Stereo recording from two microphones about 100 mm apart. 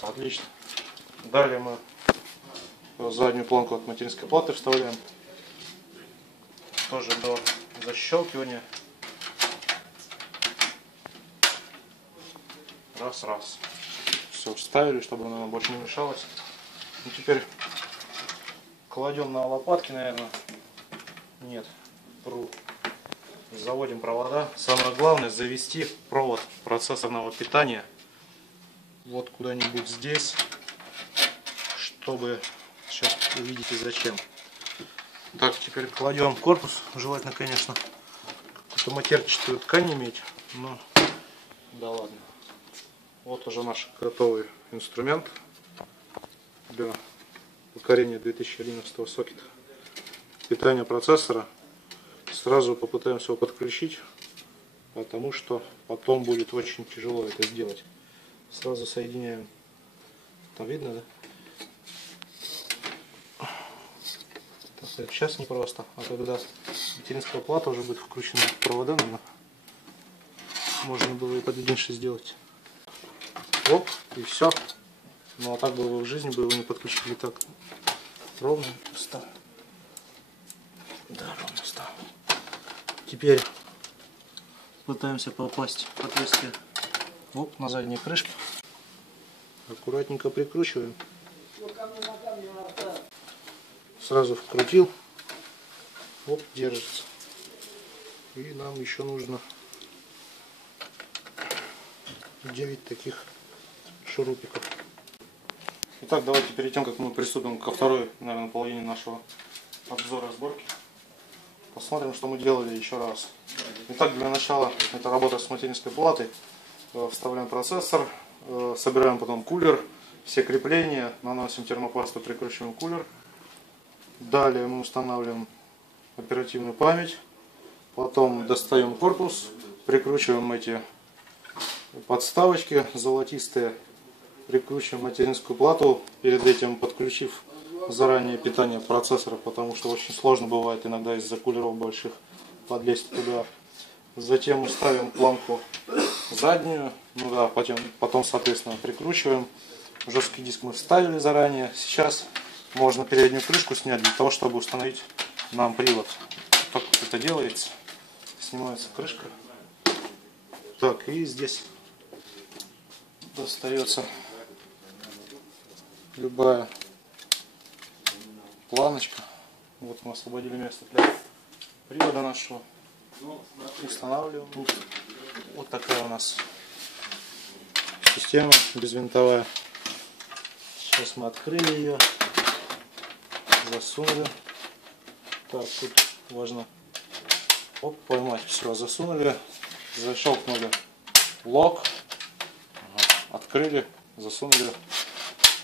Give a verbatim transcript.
Отлично. Далее мы заднюю планку от материнской платы вставляем. Тоже до защелкивания. Раз, раз. Все вставили, чтобы она больше не мешалась. И теперь кладем на лопатки, наверное. Нет, пру. Заводим провода. Самое главное завести провод процессорного питания вот куда-нибудь здесь, чтобы сейчас увидите зачем. Так, теперь кладем корпус. Желательно, конечно, какую-то матерчатую ткань иметь, но да ладно. Вот уже наш готовый инструмент для покорения две тысячи одиннадцатого сокета питания процессора. Сразу попытаемся его подключить, потому что потом будет очень тяжело это сделать. Сразу соединяем. Там видно, да? Так, сейчас не просто, а когда материнская плата уже будет включена в провода, наверное, можно было и подведеньше сделать. Оп, и все. Ну а так бы вы в жизни бы его не подключили так. Ровно встал. Да, ровно встал. Теперь пытаемся попасть в отверстие. Оп, на задней крышке. Аккуратненько прикручиваем. Сразу вкрутил. Оп, держится. И нам еще нужно девять таких шурупиков. Итак, давайте перед тем, как мы приступим ко второй, наверное, половине нашего обзора сборки, посмотрим, что мы делали еще раз. Итак, для начала это работа с материнской платой. Вставляем процессор, собираем потом кулер, все крепления, наносим термопасту, прикручиваем кулер. Далее мы устанавливаем оперативную память, потом достаем корпус, прикручиваем эти подставочки золотистые, прикручиваем материнскую плату, перед этим подключив заранее питание процессора, потому что очень сложно бывает иногда из-за кулеров больших подлезть туда. Затем ставим планку заднюю, ну да, потом, потом соответственно прикручиваем. Жесткий диск мы вставили заранее. Сейчас можно переднюю крышку снять для того, чтобы установить нам привод. Так вот это делается. Снимается крышка. Так, и здесь достается любая планочка. Вот мы освободили место для привода нашего. Устанавливаем. Вот такая у нас система безвинтовая. Сейчас мы открыли ее, засунули. Так, тут важно оп, поймать. Все, засунули, защелкнули лок, ага. Открыли, засунули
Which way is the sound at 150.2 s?
30° right (ahead or behind).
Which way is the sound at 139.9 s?
55° right (ahead or behind).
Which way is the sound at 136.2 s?
60° right (ahead or behind).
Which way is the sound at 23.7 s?
10° right (ahead or behind).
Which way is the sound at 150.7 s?
45° right (ahead or behind).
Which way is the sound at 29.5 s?
15° right (ahead or behind).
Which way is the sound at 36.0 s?
25° right (ahead or behind).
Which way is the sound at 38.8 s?
10° right (ahead or behind).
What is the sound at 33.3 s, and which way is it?
Speech, 10° right (ahead or behind).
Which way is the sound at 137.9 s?
55° right (ahead or behind).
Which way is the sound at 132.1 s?
40° right (ahead or behind).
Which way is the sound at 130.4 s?
45° right (ahead or behind).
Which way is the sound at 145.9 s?
55° right (ahead or behind).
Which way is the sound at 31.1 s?
15° right (ahead or behind).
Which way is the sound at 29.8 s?
5° right (ahead or behind).